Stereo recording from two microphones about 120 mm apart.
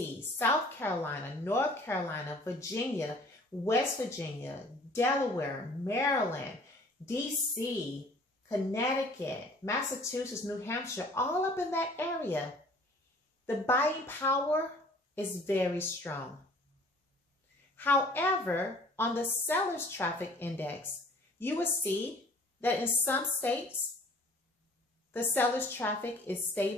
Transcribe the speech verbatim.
South Carolina, North Carolina, Virginia, West Virginia, Delaware, Maryland, D C, Connecticut, Massachusetts, New Hampshire, all up in that area, the buying power is very strong. However, on the seller's traffic index, you will see that in some states, the seller's traffic is stable.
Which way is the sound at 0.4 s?
15° left (ahead or behind).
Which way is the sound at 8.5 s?
25° left (ahead or behind).